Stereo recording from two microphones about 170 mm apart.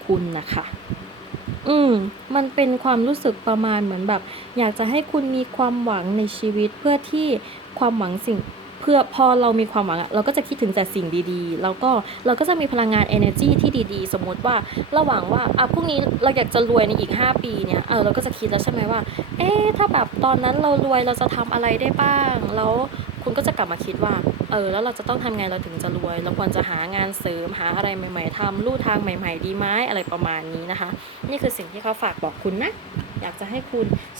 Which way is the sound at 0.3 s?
35° right (ahead or behind).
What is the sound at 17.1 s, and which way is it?
Speech, 35° right (ahead or behind).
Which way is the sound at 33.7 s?
50° right (ahead or behind).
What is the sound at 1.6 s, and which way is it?
Speech, 35° right (ahead or behind).